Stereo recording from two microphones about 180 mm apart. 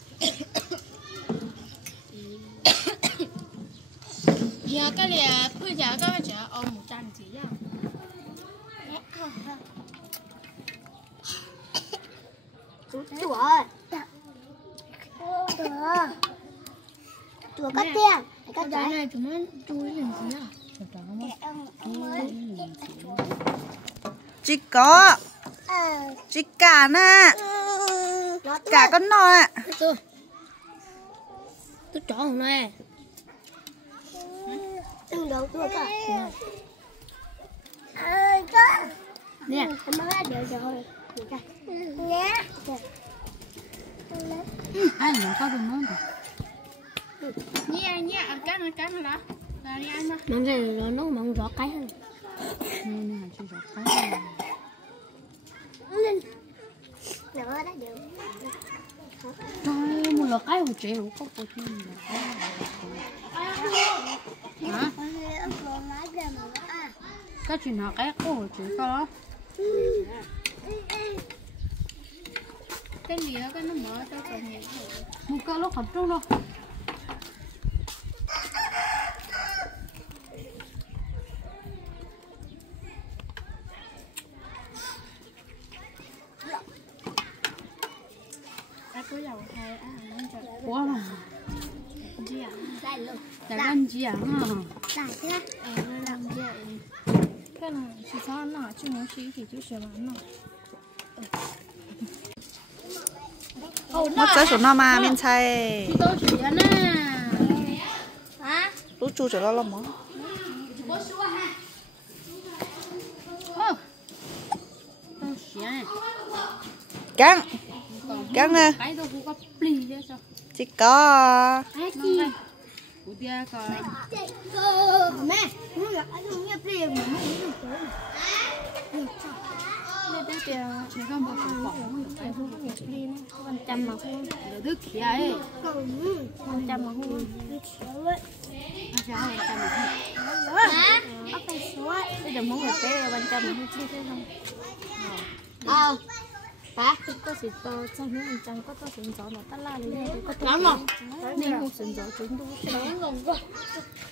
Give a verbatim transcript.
nhà cái này bây giờ cái chợ ôm một trăm chỉ á. Chuột chuột chuột cắt tiền cái trái này chúng nó chui làm gì à? Chị có chị cả nè cả con non ạ. Tôi chó hôm nay đừng đâu tôi cả nè em mới đợi rồi nè ai mà có được món rồi nhẹ nhẹ cái này cái này đó là đi ăn đó món này nó nó món rõ cái hơn nè nè chưa rõ cái lên đó đó được trời một lọ cái một triệu có bao nhiêu hả cái chuyện họ cái có một triệu có đó cái gì đó cái nó mở cho còn nhiều một cái lúc hợp trung đâu cái dầu hay à nó chặt quá mà gì à đây luôn đây làm gì à ha đây thế em làm gì cái này chỉ sao nó chứ muốn xí thì chứ sửa bán nó nó trái sổ nó mà miên chay tôi chỉ nè hả tôi chu cho nó lắm mà tôi chỉ này căng căng nè chị có mẹ con chăm mà không được kia ấy con chăm mà không được kia ấy bây giờ muốn được cái con chăm mà không chia thế không ờ bà có sự to trong những trang có to sừng gió mà ta la lên có to lắm mà nên không sừng gió chúng tôi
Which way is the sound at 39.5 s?
35° right (ahead or behind).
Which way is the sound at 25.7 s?
30° left (ahead or behind).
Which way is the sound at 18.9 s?
30° right (ahead or behind).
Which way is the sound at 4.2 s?
40° left (ahead or behind).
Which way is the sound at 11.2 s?
20° left (ahead or behind).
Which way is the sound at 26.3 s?
15° left (ahead or behind).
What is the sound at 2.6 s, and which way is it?
Cough, 45° left (ahead or behind).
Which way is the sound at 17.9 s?
20° left (ahead or behind).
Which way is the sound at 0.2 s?
45° left (ahead or behind).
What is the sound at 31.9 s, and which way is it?
A woman's voice, 50° right (ahead or behind).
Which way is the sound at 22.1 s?
45° left (ahead or behind).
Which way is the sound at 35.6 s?
60° left (ahead or behind).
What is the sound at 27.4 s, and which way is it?
Child singing, 30° left (ahead or behind).